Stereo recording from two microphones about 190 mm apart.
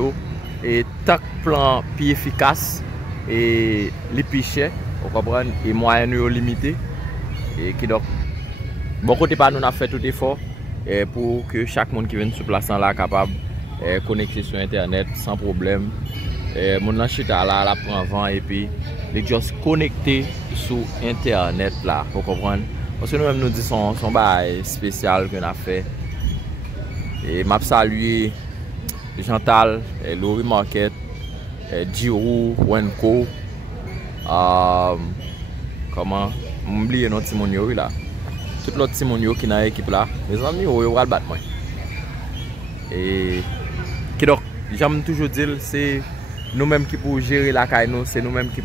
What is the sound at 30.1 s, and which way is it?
Speech, 25° right (ahead or behind).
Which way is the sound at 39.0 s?
20° right (ahead or behind).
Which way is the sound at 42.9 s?
15° right (ahead or behind).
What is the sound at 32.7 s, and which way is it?
Speech, 20° right (ahead or behind).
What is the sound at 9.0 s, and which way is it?
Speech, 25° left (ahead or behind).